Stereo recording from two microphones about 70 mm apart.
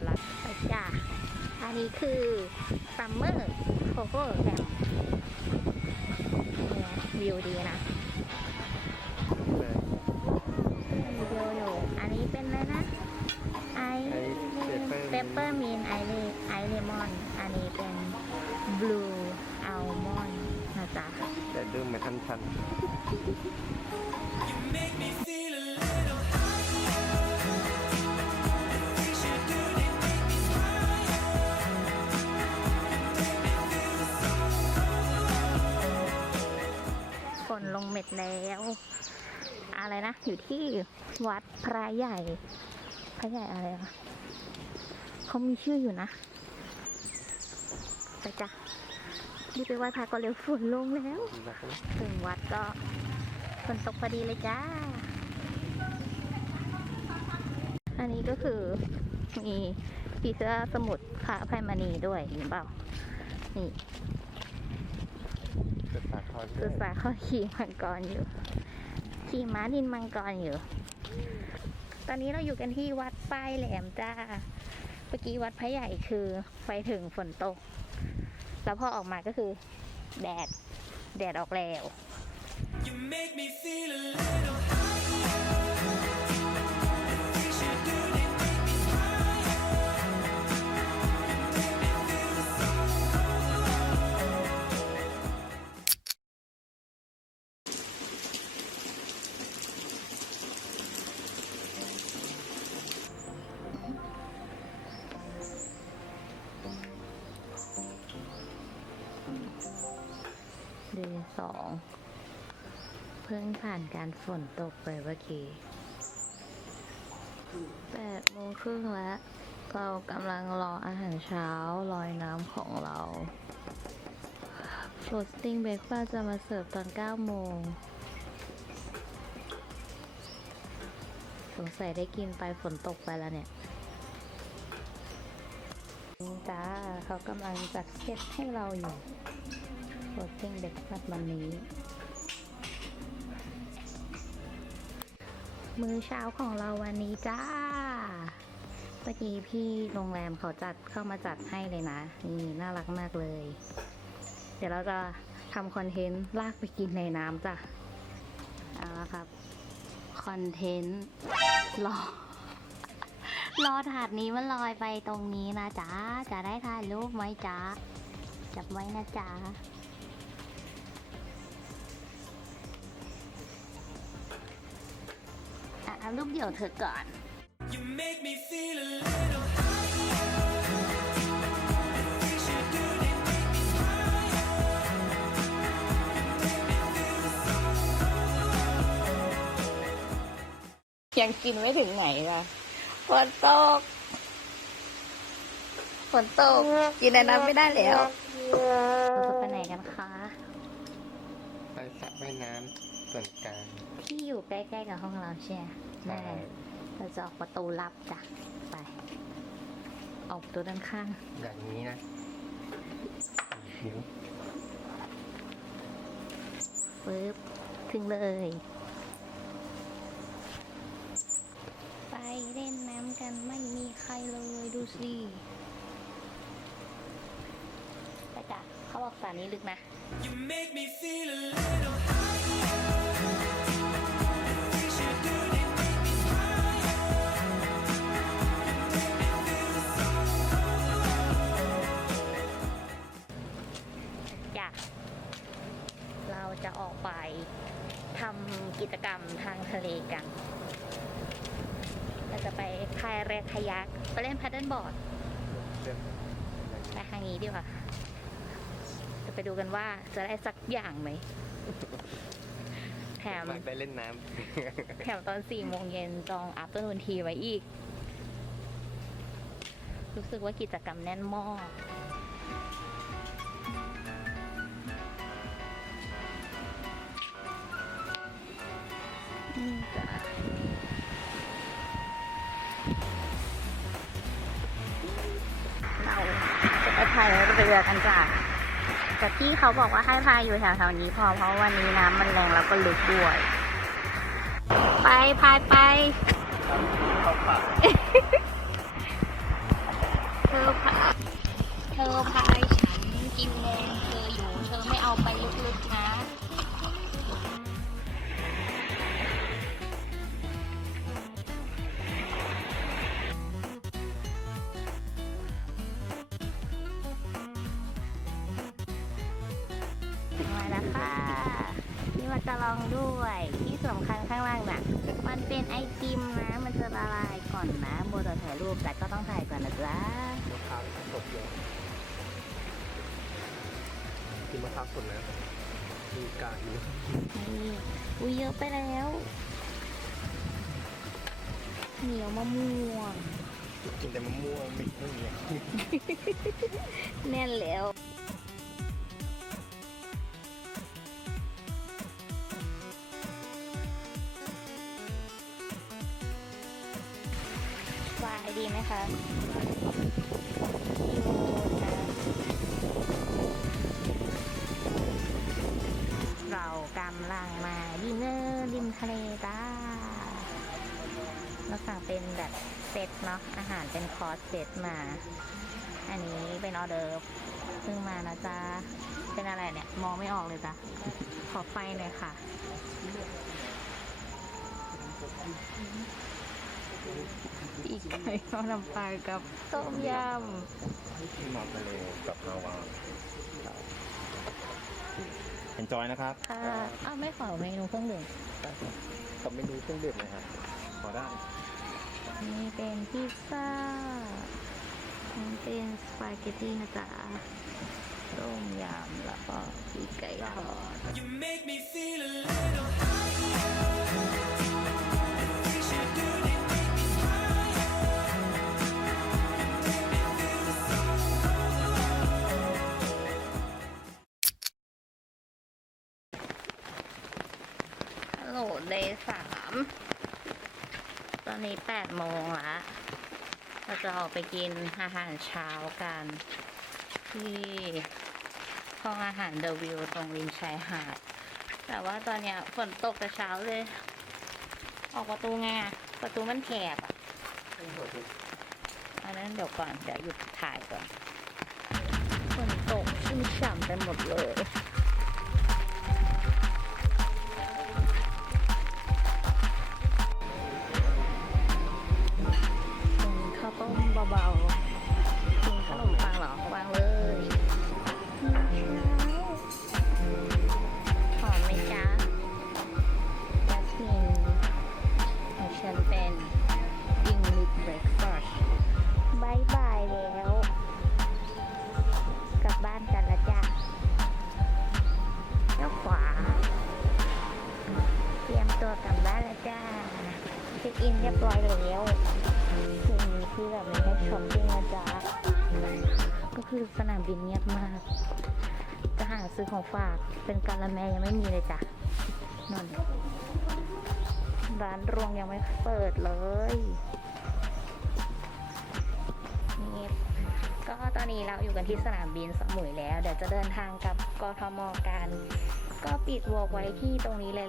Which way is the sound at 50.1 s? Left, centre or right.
Centre.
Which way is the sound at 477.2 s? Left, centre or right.
Centre.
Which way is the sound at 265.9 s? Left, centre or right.
Centre.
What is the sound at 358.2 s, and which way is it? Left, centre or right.
Music, centre.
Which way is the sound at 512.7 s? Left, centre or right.
Centre.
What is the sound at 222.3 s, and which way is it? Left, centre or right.
Child singing, centre.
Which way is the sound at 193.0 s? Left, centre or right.
Right.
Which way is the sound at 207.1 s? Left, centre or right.
Right.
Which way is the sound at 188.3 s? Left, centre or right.
Centre.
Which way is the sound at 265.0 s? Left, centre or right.
Centre.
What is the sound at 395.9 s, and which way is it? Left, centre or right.
Speech, right.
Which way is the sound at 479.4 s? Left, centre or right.
Centre.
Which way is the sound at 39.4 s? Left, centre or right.
Centre.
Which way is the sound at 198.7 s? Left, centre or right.
Centre.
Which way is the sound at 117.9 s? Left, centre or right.
Centre.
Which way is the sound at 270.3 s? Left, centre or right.
Centre.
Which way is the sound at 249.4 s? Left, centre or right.
Centre.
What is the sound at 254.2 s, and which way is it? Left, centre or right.
Speech, centre.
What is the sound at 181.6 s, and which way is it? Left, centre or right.
Music, centre.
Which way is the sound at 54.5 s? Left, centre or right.
Centre.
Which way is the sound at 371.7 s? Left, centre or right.
Centre.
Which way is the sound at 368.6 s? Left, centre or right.
Centre.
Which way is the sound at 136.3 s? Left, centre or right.
Centre.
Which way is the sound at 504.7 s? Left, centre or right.
Centre.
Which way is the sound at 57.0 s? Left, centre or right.
Right.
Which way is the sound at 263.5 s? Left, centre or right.
Left.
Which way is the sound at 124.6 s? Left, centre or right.
Centre.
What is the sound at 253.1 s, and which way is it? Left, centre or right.
Speech, centre.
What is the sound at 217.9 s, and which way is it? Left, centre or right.
A woman's voice, centre.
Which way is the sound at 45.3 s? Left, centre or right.
Centre.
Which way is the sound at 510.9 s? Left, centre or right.
Centre.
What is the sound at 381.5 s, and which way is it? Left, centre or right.
Speech, centre.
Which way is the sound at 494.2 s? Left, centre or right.
Centre.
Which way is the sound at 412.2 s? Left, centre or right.
Centre.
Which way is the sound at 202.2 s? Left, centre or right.
Centre.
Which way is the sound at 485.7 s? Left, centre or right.
Centre.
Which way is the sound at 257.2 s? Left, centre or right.
Centre.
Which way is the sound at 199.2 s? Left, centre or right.
Centre.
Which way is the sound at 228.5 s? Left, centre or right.
Centre.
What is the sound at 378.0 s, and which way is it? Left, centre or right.
Speech, centre.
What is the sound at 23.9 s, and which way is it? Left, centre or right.
Music, centre.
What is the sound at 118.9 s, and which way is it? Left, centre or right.
Speech, centre.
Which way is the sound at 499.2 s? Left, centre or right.
Centre.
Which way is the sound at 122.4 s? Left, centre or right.
Centre.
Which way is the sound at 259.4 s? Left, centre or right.
Centre.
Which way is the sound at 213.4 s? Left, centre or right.
Centre.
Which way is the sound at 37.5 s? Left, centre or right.
Centre.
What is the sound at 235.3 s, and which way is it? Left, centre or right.
Music, centre.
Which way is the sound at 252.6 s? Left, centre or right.
Centre.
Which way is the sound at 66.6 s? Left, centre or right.
Centre.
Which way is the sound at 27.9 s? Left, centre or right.
Centre.